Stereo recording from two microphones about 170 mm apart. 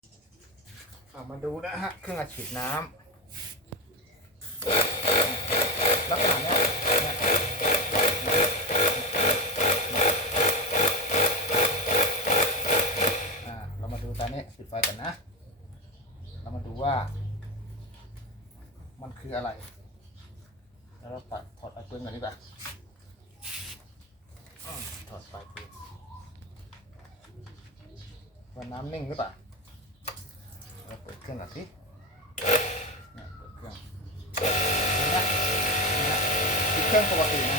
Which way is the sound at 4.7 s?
35° left (ahead or behind).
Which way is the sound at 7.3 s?
50° left (ahead or behind).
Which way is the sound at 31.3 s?
60° left (ahead or behind).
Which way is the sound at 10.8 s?
45° left (ahead or behind).